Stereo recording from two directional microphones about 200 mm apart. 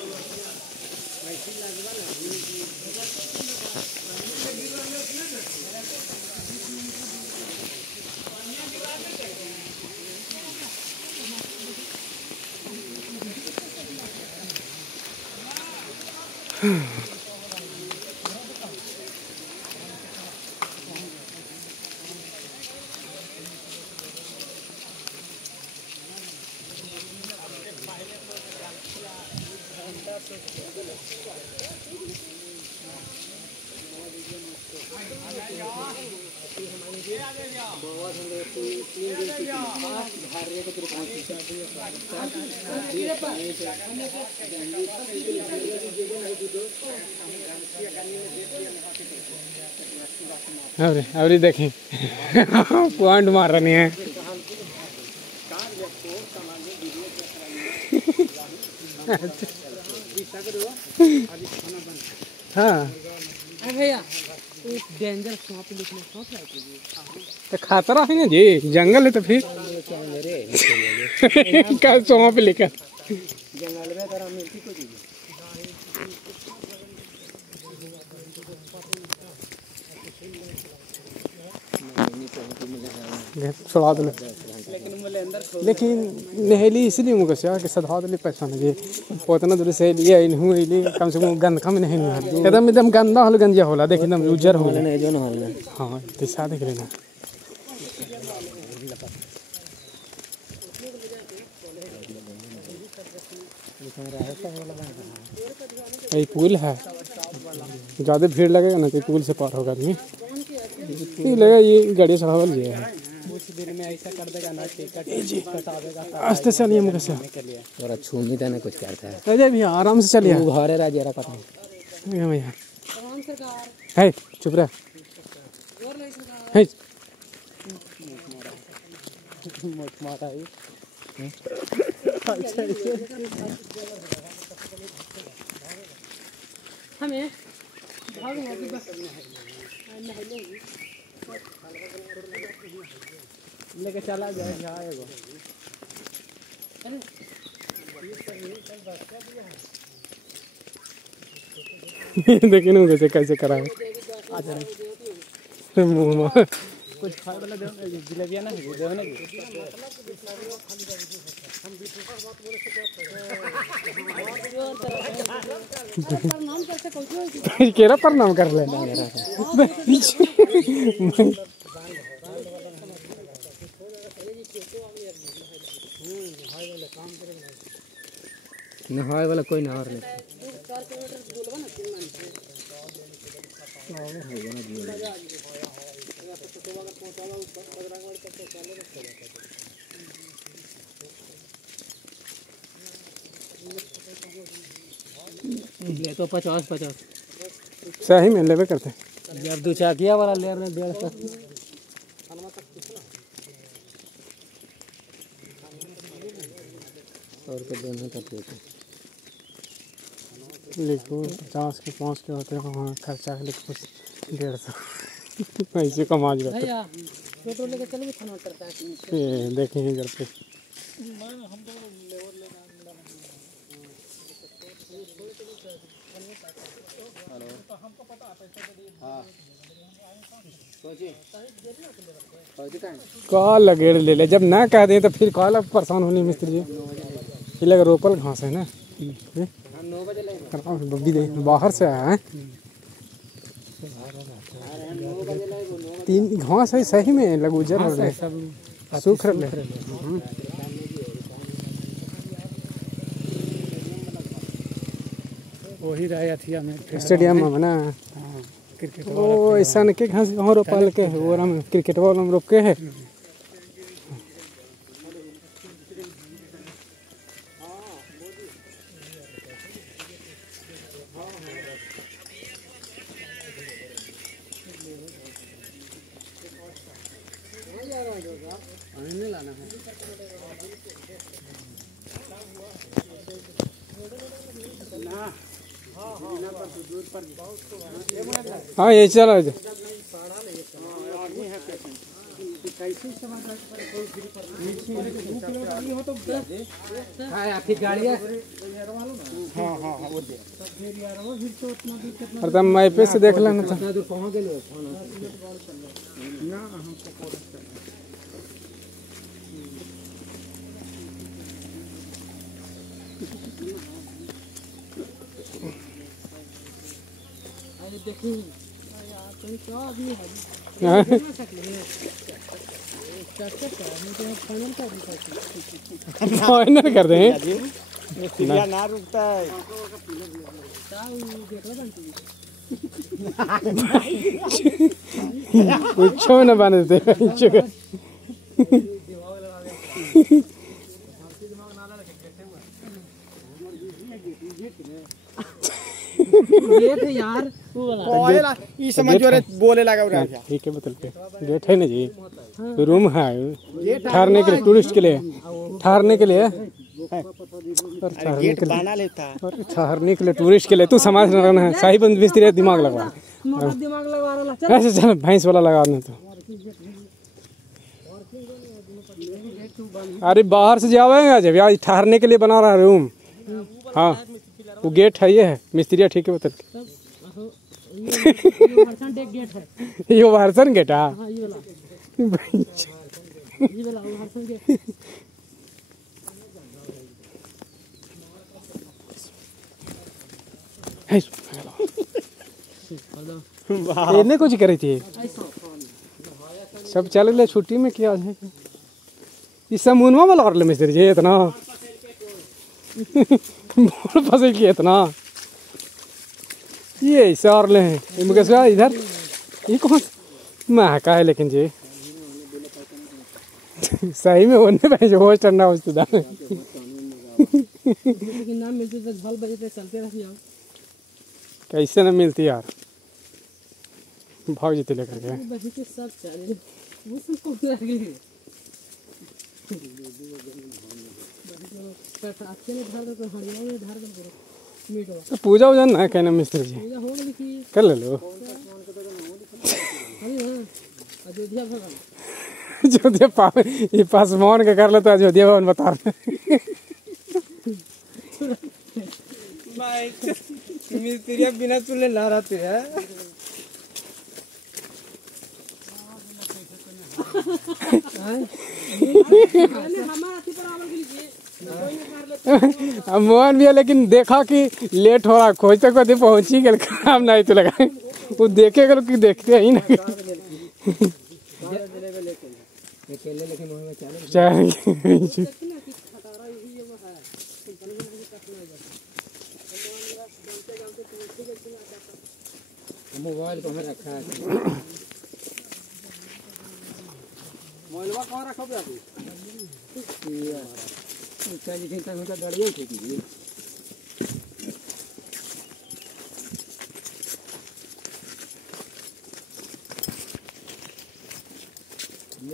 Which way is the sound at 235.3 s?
20° left (ahead or behind).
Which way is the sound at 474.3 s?
5° right (ahead or behind).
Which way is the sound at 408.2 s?
5° right (ahead or behind).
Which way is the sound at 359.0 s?
35° left (ahead or behind).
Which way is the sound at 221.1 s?
35° left (ahead or behind).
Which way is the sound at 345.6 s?
20° left (ahead or behind).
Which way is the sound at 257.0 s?
20° left (ahead or behind).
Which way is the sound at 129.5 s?
10° left (ahead or behind).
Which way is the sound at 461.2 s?
35° left (ahead or behind).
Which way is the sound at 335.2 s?
40° left (ahead or behind).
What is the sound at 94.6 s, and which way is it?
Speech, 35° left (ahead or behind).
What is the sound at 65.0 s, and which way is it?
Speech, 30° right (ahead or behind).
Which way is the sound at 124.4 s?
25° left (ahead or behind).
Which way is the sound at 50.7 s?
30° left (ahead or behind).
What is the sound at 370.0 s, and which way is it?
Speech, centre (ahead or behind).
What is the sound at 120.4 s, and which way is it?
Speech, 30° left (ahead or behind).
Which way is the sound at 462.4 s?
5° right (ahead or behind).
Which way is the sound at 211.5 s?
15° left (ahead or behind).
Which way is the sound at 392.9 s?
30° left (ahead or behind).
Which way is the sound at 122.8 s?
35° left (ahead or behind).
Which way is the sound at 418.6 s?
40° left (ahead or behind).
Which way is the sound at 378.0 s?
5° right (ahead or behind).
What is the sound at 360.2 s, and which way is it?
Speech, 10° left (ahead or behind).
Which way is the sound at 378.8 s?
40° left (ahead or behind).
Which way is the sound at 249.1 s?
25° left (ahead or behind).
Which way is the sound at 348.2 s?
15° right (ahead or behind).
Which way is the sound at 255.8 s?
60° right (ahead or behind).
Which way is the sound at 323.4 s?
40° left (ahead or behind).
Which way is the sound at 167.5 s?
5° right (ahead or behind).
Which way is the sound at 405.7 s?
55° left (ahead or behind).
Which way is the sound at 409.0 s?
55° left (ahead or behind).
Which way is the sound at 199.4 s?
40° left (ahead or behind).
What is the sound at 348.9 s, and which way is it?
Speech, 35° right (ahead or behind).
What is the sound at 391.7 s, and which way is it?
Dog, 15° left (ahead or behind).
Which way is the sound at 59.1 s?
20° left (ahead or behind).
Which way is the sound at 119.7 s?
20° left (ahead or behind).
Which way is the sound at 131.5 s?
10° left (ahead or behind).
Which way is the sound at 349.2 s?
60° right (ahead or behind).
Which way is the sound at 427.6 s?
40° left (ahead or behind).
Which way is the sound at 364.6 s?
10° left (ahead or behind).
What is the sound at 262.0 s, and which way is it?
Speech, 20° right (ahead or behind).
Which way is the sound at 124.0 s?
10° left (ahead or behind).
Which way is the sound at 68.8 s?
15° right (ahead or behind).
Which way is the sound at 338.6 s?
10° left (ahead or behind).